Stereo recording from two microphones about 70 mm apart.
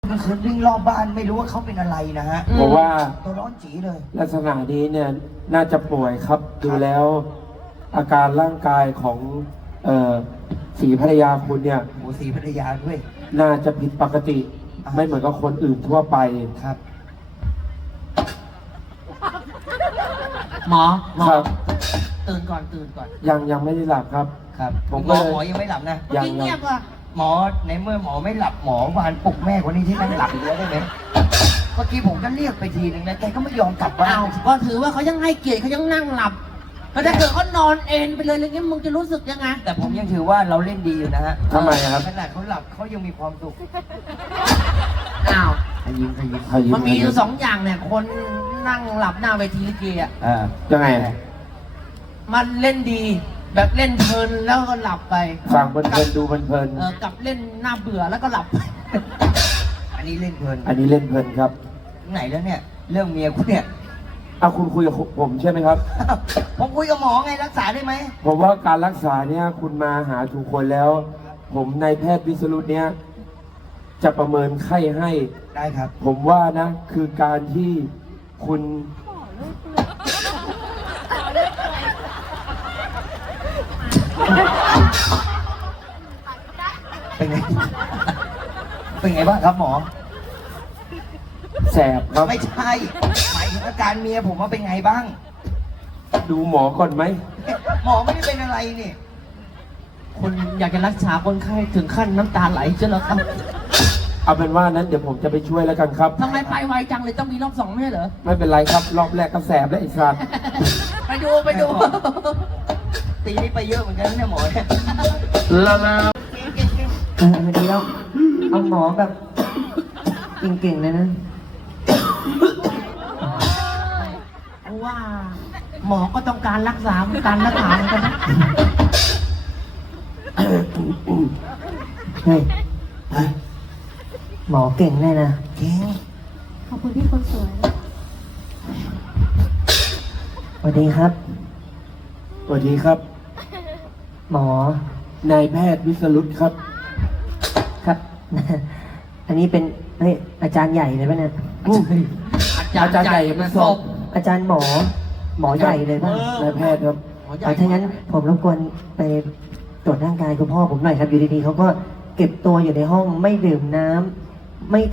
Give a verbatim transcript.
ก็คือวิ่งรอบบ้านไม่รู้ว่าเขาเป็นอะไรนะฮะเพราะว่าตัวร้อนจีเลยลักษณะนี้เนี่ยน่าจะป่วยครับดูแล้วอาการร่างกายของเอ่อศรีภรรยาคุณเนี่ยโอ้ศรีภรรยาด้วยน่าจะผิดปกติไม่เหมือนกับคนอื่นทั่วไปครับหมอหมอตื่นก่อนตื่นก่อนยังยังไม่ได้หลับครับครับผมก็หมอยังไม่หลับนะยังเงียบอ่ะหมอในเมื่อหมอไม่หลับหมอวานปลุกแม่คนนี้ที่นั่งหลับอยู่ได้ไหมเมื่อกี้ผมก็เรียกไปทีนึงนะแกก็ไม่ยอมกลับบ้านก็ถือว่าเขายังให้เกียรติเขายังนั่งหลับแล้วถ้าเกิดเขานอนเอนไปเลยอะไรเงี้ยมึงจะรู้สึกยังไงแต่ผมยังถือว่าเราเล่นดีอยู่นะฮะทำไมครับขนาดเขาหลับเขายังมีความสุขอ้าวขยิมขยิมขยิมมันมีอยู่สองอย่างเนี่ยคนนั่งหลับหน้าเวทีลิเกอ่ะยังไงมันเล่นดีแบบเล่นเพลินแล้วก็หลับไปฟังเพลินดูเพลินเออกับเล่นหน้าเบื่อแล้วก็หลับไปอันนี้เล่นเพลินอันนี้เล่นเพลินครับไหนแล้วเนี่ยเรื่องเมียคุณเนี่ยเอาคุณคุยกับผมใช่ไหมครับผมคุยกับหมอไงรักษาได้ไหมผมว่าการรักษาเนี่ยคุณมาหาถูกคนแล้วผมนายแพทย์วิศรุตเนี่ยจะประเมินไข้ให้ได้ครับผมว่านะคือการที่คุณเป็นไงเป็นไงบ้างครับหมอแสบครับไม่ใช่หมายถึงอาการเมียผมว่าเป็นไงบ้างดูหมอก่อนไหมหมอไม่ได้เป็นอะไรนี่คนอยากจะรักษาคนไข้ถึงขั้นน้ำตาไหลเจ้าเหรอครับเอาเป็นว่านั้นเดี๋ยวผมจะไปช่วยแล้วกันครับทำไมไปไวจังเลยต้องมีรอบสองไม่ใช่เหรอไม่เป็นไรครับรอบแรกก็แสบแล้วอีกสัตว์ไปดูไปดูตีนี้ไปเยอะเหมือนกันเนี่ยหมอเนี่ยแล้วนะดีแล้วเอาหมอแบบเก่งๆเลยนะว่าหมอก็ต้องการรักษาการรักษาเหมือนกันนะเฮ้ยหมอเก่งแน่นะเก่งขอบคุณที่คนสวยสวัสดีครับสวัสดีครับหมอนายแพทย์วิศรุตครับครับอันนี้เป็นเฮ้ยอาจารย์ใหญ่เลยป่ะเนี่ยอาจารย์ใหญ่มาสอบอาจารย์หมอหมอใหญ่เลยป่ะนายแพทย์ครับถ้างั้นผมรบกวนไปตรวจร่างกายคุณพ่อผมหน่อยครับอยู่ดีๆเขาก็เก็บตัวอยู่ในห้องไม่ดื่มน้ำไม่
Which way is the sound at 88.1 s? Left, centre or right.
Centre.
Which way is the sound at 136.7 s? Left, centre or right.
Centre.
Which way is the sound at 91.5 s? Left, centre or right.
Centre.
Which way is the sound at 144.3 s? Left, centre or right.
Centre.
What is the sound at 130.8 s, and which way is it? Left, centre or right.
Speech, centre.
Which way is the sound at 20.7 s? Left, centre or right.
Centre.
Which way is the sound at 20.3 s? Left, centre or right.
Centre.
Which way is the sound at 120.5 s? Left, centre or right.
Centre.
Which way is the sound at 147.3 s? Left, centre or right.
Centre.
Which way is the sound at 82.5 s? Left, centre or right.
Centre.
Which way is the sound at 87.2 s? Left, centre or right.
Centre.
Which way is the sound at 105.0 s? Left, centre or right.
Centre.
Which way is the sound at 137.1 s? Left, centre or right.
Centre.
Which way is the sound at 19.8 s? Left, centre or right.
Right.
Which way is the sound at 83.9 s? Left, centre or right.
Centre.